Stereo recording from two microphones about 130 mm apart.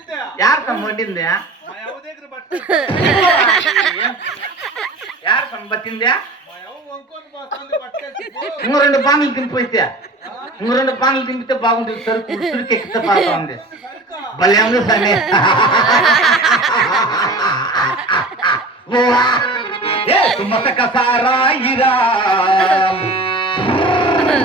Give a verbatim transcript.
ಯಾರು ತಮ್ಮ ಹೊಟ್ಟಿಂದ್ಯಾ ಯಾರು ತಮ್ಮ ಬತ್ತಿಂದ್ಯಾ ఇంకో రెండు పాములు తింపితే ఇంకో రెండు పాములు తింపితే బాగుంటుంది సరుకు ఉసురికి ఎక్కితే పాత ఉంది భలే ఉంది సమే ఏ తుమ్మత కసారా ఇరా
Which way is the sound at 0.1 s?
25° left (ahead or behind).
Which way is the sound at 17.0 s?
30° left (ahead or behind).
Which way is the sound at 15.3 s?
35° left (ahead or behind).